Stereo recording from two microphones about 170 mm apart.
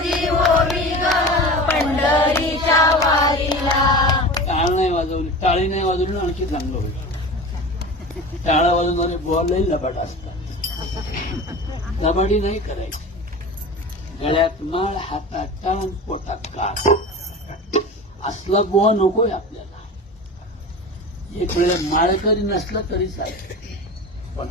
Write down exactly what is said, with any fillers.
पंढरीच्या वारीला. टाळ नाही वाजवली, टाळी नाही वाजवली आणखी चांगलं होईल. टाळा वाजवणारे बोलही लबाड असतात. लबाडी नाही करायची. गळ्यात माळ, हातात टाळ, पोटात काळ असला बुवा नकोय आपल्याला. एक वेळेला माळकरी नसला तरी चालतं.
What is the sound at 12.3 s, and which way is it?
A woman's voice, 40° left (ahead or behind).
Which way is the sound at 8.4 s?
40° left (ahead or behind).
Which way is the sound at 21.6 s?
55° left (ahead or behind).